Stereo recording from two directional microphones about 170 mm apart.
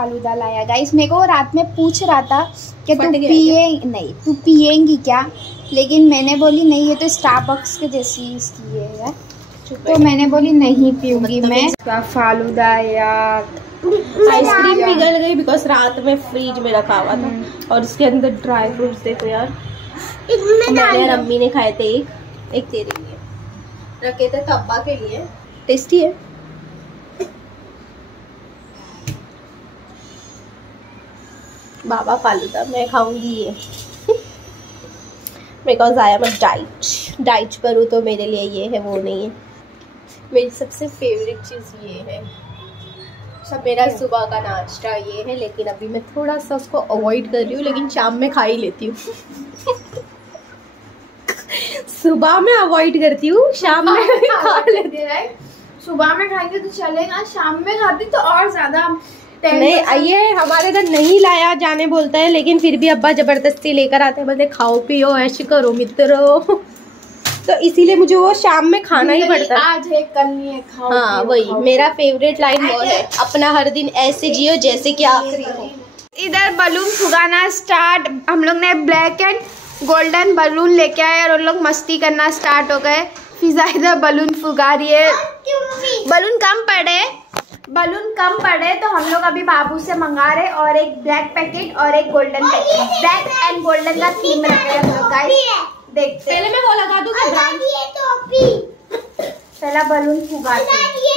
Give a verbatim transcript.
फालूदा लाया गाइस। मेरे को रात में पूछ रहा था कि तू पिए नहीं तू पिएंगी क्या, लेकिन मैंने बोली नहीं, ये तो स्टारबक्स के जैसी इसकी है, तो मैंने बोली नहीं पीऊंगी मैं। फालूदा यार आइसक्रीम पिघल गई बिकॉज रात में फ्रिज में रखा हुआ था, और उसके अंदर ड्राई फ्रूट्स देखो यार। मैंने और अम्मी ने खाए थे, एक एक तेरे लिए रखे थे तब्बा के लिए। टेस्टी है। बाबा फालूदा मैं खाऊंगी ये because I am a diet diet पर हूँ, तो मेरे लिए ये है वो नहीं है। मेरी सबसे फेवरेट चीज़ ये है, सब मेरा सुबह का नाश्ता ये है, लेकिन अभी मैं थोड़ा सा उसको अवॉइड कर रही हूँ, लेकिन शाम में खा ही लेती हूँ। सुबह में अवॉइड करती हूँ, शाम में खा लेती हूँ। सुबह में खाएंगे तो चलेगा, शाम में खाती तो और ज्यादा नहीं। ये हमारे इधर नहीं लाया जाने बोलता है, लेकिन फिर भी अब्बा जबरदस्ती लेकर आते हैं, बोलते खाओ पियो ऐश करो मित्रों, तो इसीलिए मुझे वो शाम में खाना ही पड़ता है। आज है कल नहीं है, खाओ हाँ वही खाओ, मेरा फेवरेट लाइन वो है, अपना हर दिन ऐसे जियो जैसे कि आखिरी हो। इधर बलून फुगाना स्टार्ट, हम लोग ने ब्लैक एंड गोल्डन बलून लेके आए और उन लोग मस्ती करना स्टार्ट हो गए। फिजा इधर बलून फुगा रही है, बलून कम पड़े बलून कम पड़े तो हम लोग अभी बाबू से मंगा रहे, और एक ब्लैक पैकेट और एक golden packet, black and golden का थीम रखे हम लोग गाइस। देखते पहले मैं वो लगा दूं क्या? पहला बलून फुगाते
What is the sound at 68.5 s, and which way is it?
A woman's voice, 5° left (ahead or behind).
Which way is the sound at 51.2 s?
10° left (ahead or behind).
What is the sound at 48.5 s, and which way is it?
A woman's voice, 5° left (ahead or behind).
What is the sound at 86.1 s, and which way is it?
A woman's voice, 15° left (ahead or behind).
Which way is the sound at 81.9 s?
10° left (ahead or behind).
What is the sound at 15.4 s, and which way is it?
A woman's voice, 40° right (ahead or behind).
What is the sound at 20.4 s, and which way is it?
A child's voice, 10° right (ahead or behind).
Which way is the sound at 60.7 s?
10° right (ahead or behind).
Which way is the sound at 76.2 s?
5° left (ahead or behind).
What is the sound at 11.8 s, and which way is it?
A child's voice, 15° right (ahead or behind).